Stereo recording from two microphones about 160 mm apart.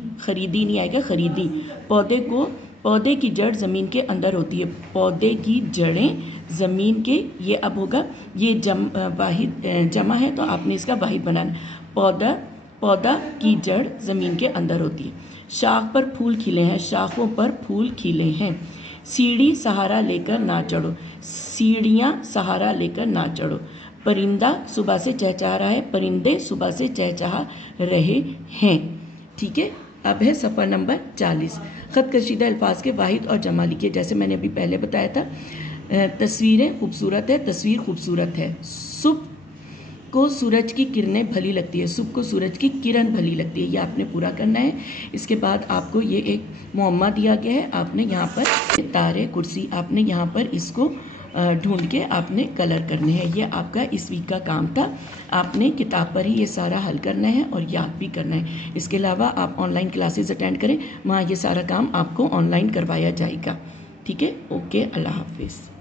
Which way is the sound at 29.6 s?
65° left (ahead or behind).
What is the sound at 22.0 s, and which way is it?
Speech, 45° left (ahead or behind).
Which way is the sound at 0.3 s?
45° left (ahead or behind).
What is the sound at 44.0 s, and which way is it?
Speech, 60° left (ahead or behind).